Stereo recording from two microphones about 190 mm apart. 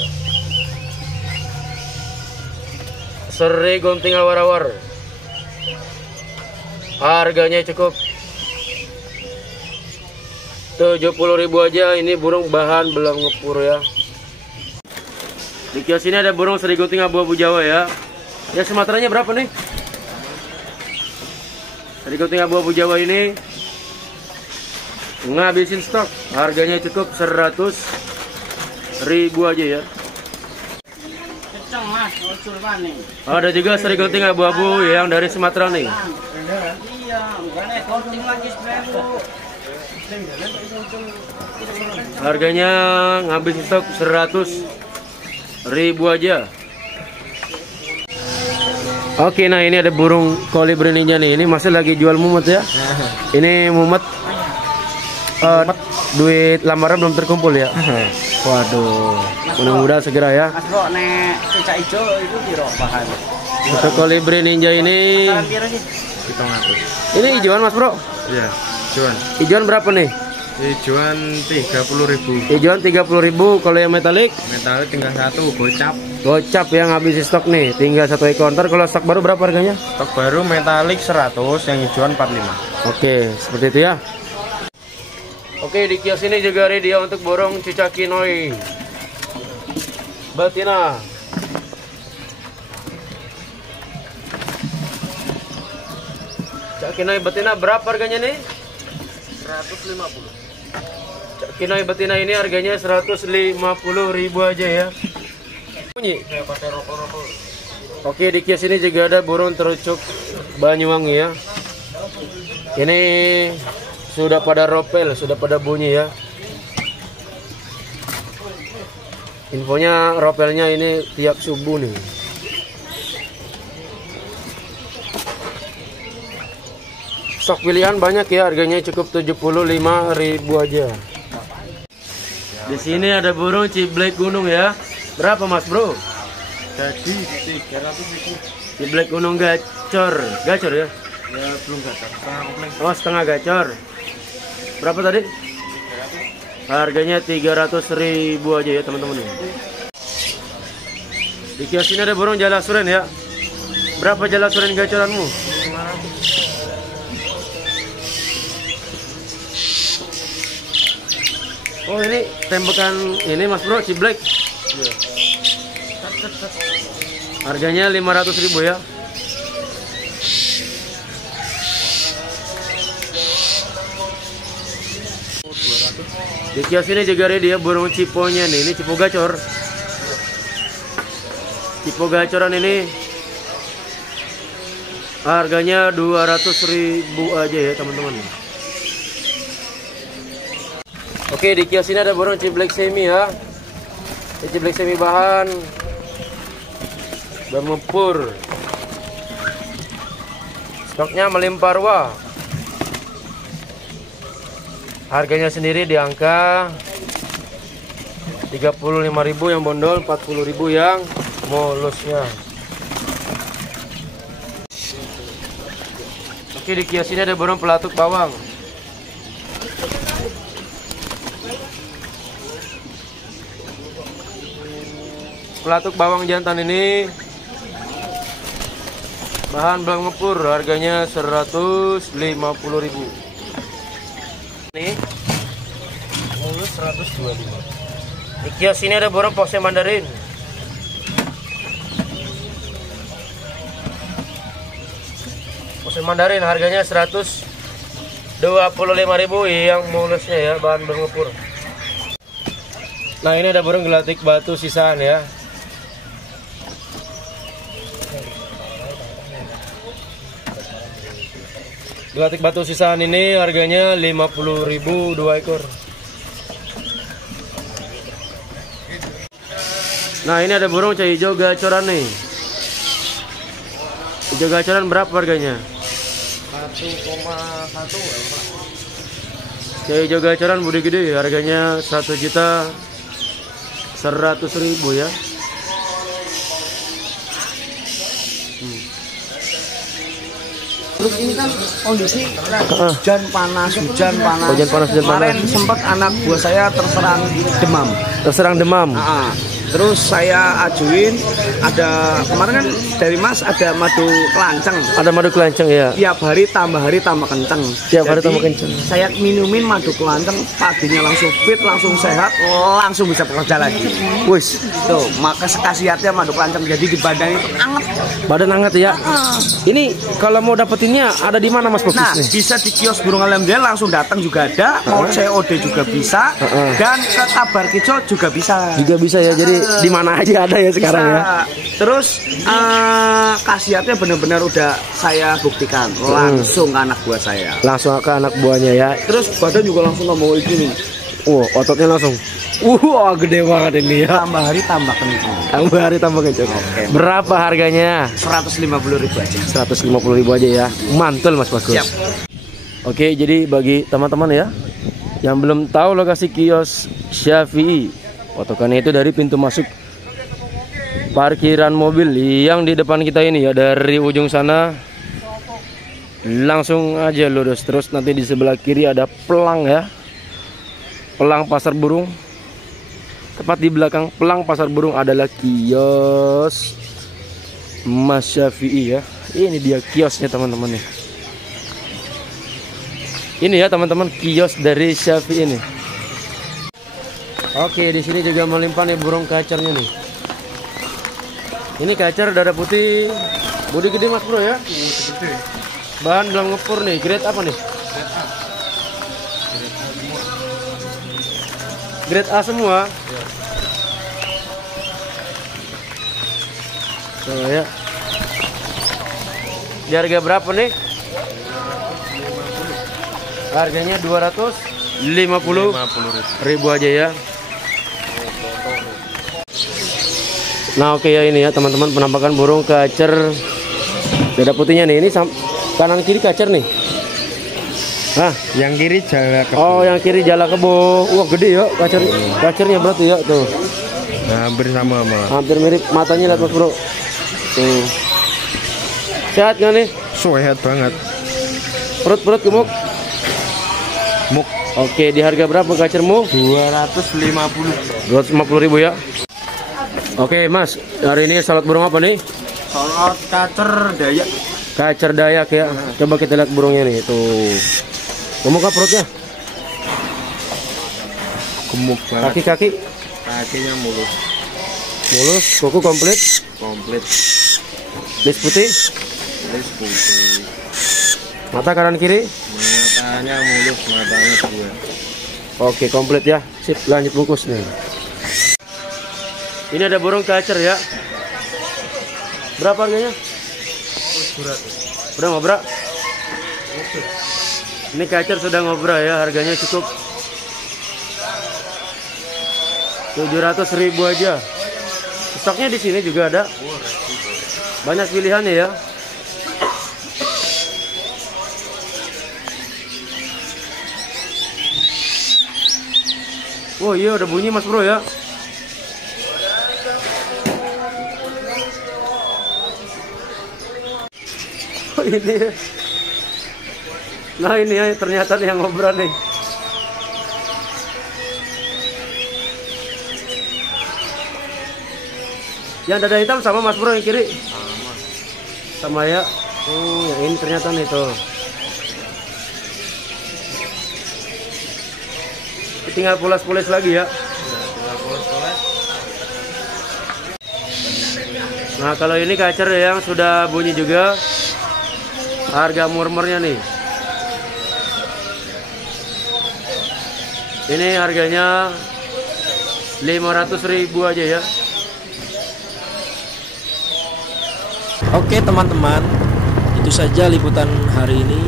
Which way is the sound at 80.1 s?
5° left (ahead or behind).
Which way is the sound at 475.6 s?
10° right (ahead or behind).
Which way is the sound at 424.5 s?
10° right (ahead or behind).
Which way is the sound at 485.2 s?
5° right (ahead or behind).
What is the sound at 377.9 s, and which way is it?
Speech, 20° right (ahead or behind).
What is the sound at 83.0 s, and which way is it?
Speech, 25° right (ahead or behind).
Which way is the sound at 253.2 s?
35° right (ahead or behind).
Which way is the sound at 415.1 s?
5° left (ahead or behind).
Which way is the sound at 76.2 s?
15° right (ahead or behind).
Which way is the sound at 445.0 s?
5° right (ahead or behind).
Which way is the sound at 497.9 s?
5° right (ahead or behind).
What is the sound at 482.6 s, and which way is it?
Speech, 10° right (ahead or behind).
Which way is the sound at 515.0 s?
15° right (ahead or behind).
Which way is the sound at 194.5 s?
15° left (ahead or behind).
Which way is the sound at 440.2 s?
60° left (ahead or behind).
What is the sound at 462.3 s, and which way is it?
Speech, 15° right (ahead or behind).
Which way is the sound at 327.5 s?
5° right (ahead or behind).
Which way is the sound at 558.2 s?
Centre (ahead or behind).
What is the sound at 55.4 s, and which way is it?
Speech, 15° right (ahead or behind).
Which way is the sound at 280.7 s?
10° right (ahead or behind).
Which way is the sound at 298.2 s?
10° right (ahead or behind).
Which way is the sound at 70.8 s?
70° left (ahead or behind).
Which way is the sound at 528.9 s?
15° right (ahead or behind).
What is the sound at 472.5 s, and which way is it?
Vehicle, 5° left (ahead or behind).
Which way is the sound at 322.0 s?
Centre (ahead or behind).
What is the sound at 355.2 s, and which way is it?
Speech, 15° left (ahead or behind).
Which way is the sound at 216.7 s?
10° left (ahead or behind).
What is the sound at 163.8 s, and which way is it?
Speech, 10° right (ahead or behind).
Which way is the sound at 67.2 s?
20° right (ahead or behind).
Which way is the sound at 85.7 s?
5° right (ahead or behind).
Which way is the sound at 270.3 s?
10° right (ahead or behind).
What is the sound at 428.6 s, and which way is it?
Speech, 55° left (ahead or behind).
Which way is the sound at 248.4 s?
Centre (ahead or behind).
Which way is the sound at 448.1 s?
5° right (ahead or behind).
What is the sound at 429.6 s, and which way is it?
Speech, 10° right (ahead or behind).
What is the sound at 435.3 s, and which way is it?
Speech, 20° right (ahead or behind).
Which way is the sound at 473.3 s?
90° right.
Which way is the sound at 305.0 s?
10° right (ahead or behind).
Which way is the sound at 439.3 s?
10° right (ahead or behind).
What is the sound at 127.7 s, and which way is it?
A man's voice, 5° left (ahead or behind).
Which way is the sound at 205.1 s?
5° left (ahead or behind).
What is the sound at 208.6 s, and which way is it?
Speech, 5° left (ahead or behind).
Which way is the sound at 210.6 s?
5° right (ahead or behind).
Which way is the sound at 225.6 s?
5° left (ahead or behind).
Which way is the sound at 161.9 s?
5° right (ahead or behind).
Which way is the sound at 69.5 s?
15° right (ahead or behind).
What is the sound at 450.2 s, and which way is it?
Speech, 20° right (ahead or behind).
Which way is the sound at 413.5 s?
20° right (ahead or behind).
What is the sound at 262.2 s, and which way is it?
Speech, 35° right (ahead or behind).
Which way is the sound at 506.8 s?
10° right (ahead or behind).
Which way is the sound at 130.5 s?
15° right (ahead or behind).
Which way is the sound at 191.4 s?
15° left (ahead or behind).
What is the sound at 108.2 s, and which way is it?
A man's voice, 15° right (ahead or behind).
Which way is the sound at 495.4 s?
5° right (ahead or behind).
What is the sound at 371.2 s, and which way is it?
Speech, 5° right (ahead or behind).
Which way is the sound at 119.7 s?
15° right (ahead or behind).